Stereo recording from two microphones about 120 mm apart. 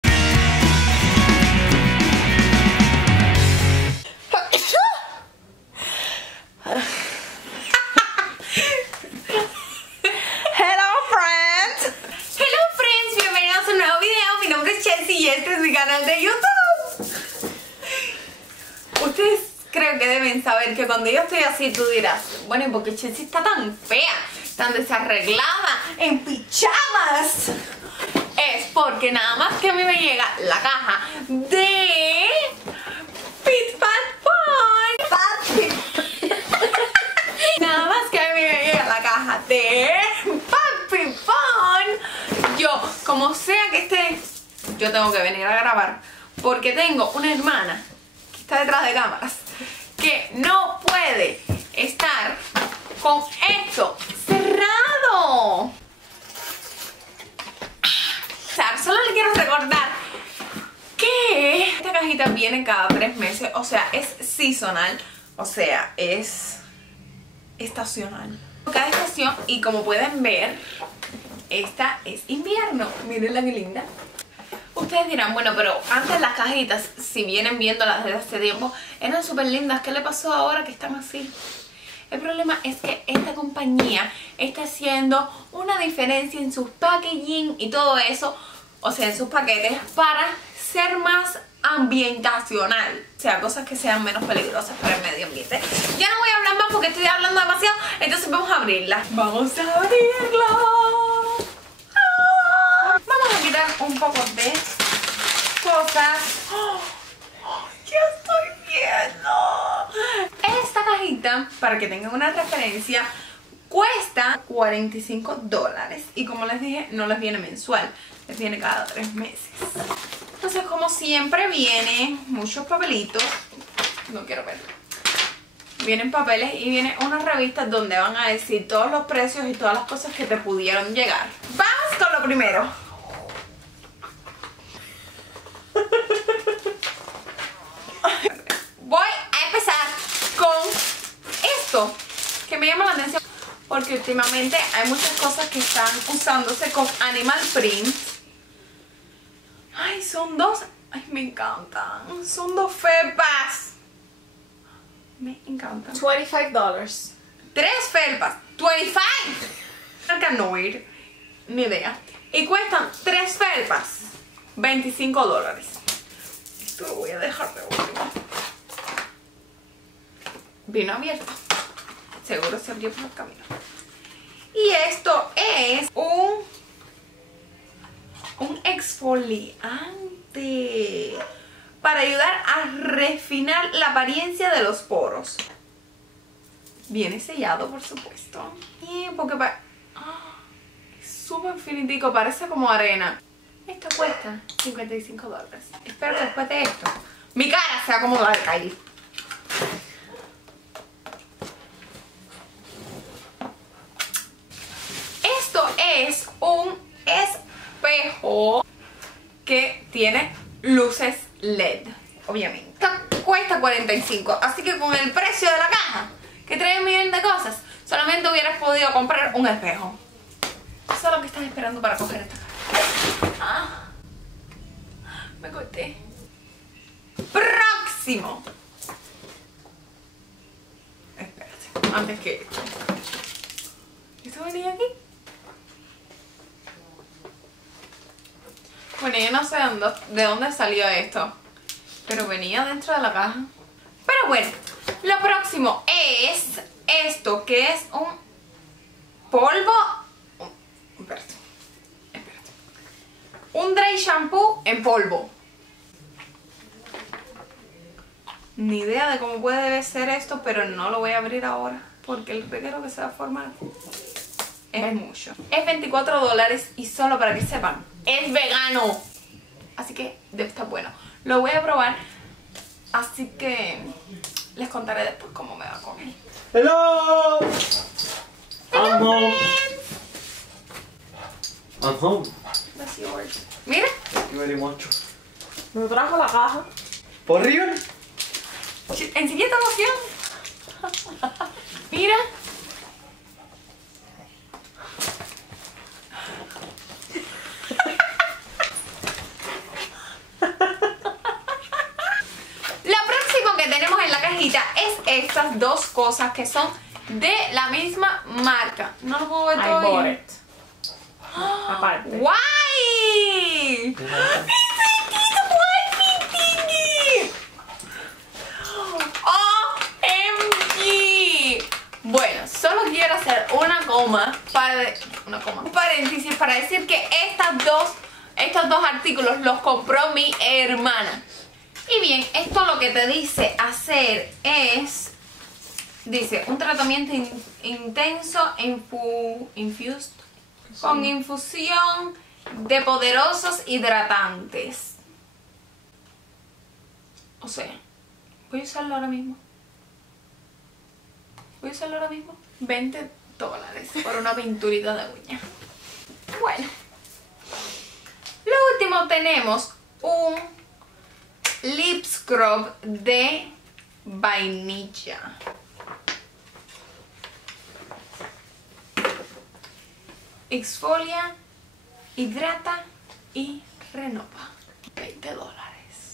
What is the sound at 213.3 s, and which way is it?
A woman's voice, 5° right (ahead or behind).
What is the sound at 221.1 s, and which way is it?
A woman's voice, centre (ahead or behind).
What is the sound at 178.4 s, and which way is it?
A child's voice, 10° right (ahead or behind).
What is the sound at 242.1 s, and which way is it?
A woman's voice, centre (ahead or behind).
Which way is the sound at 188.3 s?
5° right (ahead or behind).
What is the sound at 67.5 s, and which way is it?
Speech, centre (ahead or behind).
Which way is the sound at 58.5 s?
Centre (ahead or behind).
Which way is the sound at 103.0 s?
5° right (ahead or behind).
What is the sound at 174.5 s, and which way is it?
A child's voice, 10° right (ahead or behind).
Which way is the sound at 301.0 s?
Centre (ahead or behind).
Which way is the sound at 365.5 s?
Centre (ahead or behind).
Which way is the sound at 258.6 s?
5° right (ahead or behind).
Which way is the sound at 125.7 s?
5° right (ahead or behind).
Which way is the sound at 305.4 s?
5° right (ahead or behind).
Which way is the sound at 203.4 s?
Centre (ahead or behind).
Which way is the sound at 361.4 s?
5° right (ahead or behind).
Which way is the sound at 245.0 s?
5° right (ahead or behind).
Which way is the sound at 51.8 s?
Centre (ahead or behind).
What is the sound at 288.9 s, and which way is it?
A woman's voice, centre (ahead or behind).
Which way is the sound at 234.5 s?
5° right (ahead or behind).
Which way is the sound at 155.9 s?
30° left (ahead or behind).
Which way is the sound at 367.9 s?
35° left (ahead or behind).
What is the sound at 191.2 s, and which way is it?
A woman's voice, 5° right (ahead or behind).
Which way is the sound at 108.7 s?
5° right (ahead or behind).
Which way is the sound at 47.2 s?
Centre (ahead or behind).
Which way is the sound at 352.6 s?
5° right (ahead or behind).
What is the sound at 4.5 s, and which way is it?
Sneeze, 50° left (ahead or behind).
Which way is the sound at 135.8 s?
35° left (ahead or behind).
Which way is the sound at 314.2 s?
5° right (ahead or behind).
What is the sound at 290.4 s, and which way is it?
Chicken, 5° right (ahead or behind).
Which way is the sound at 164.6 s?
5° right (ahead or behind).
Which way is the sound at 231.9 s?
Centre (ahead or behind).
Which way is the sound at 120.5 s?
5° right (ahead or behind).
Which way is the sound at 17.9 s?
Centre (ahead or behind).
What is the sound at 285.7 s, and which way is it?
Speech, 40° left (ahead or behind).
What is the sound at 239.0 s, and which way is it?
A woman's voice, 5° right (ahead or behind).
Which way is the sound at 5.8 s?
15° left (ahead or behind).